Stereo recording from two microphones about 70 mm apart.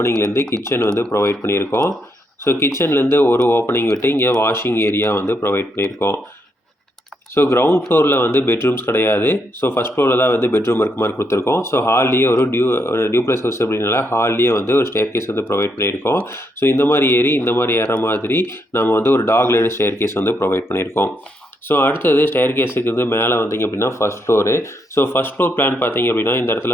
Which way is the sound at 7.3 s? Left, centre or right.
Left.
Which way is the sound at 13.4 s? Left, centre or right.
Left.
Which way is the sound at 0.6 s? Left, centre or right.
Left.